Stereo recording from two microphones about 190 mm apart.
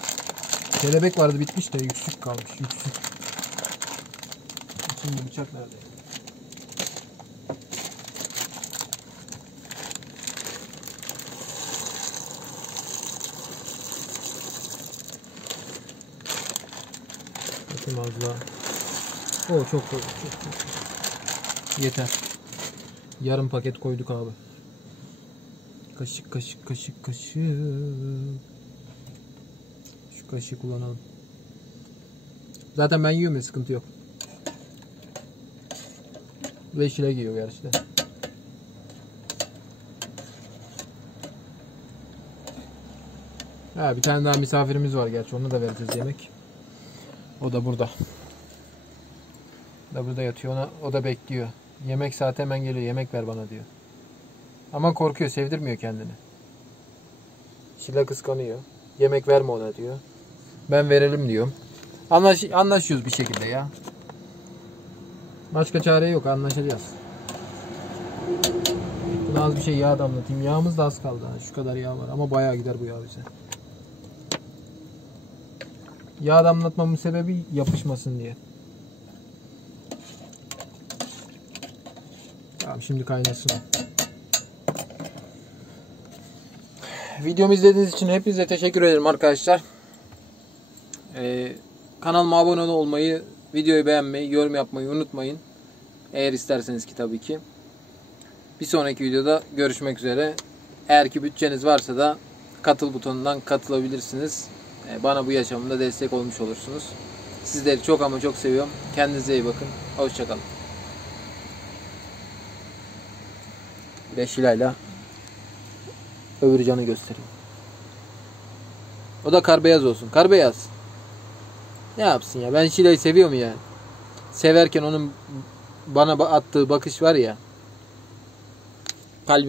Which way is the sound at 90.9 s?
5° right (ahead or behind).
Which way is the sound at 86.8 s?
Centre (ahead or behind).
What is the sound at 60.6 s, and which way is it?
A man's voice, 10° right (ahead or behind).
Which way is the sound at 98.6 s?
Centre (ahead or behind).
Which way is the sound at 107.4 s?
Centre (ahead or behind).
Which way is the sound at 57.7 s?
10° left (ahead or behind).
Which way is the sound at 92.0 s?
Centre (ahead or behind).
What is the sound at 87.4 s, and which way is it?
Speech, 25° right (ahead or behind).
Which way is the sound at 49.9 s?
5° left (ahead or behind).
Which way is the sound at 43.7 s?
20° right (ahead or behind).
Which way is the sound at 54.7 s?
10° left (ahead or behind).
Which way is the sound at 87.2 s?
15° right (ahead or behind).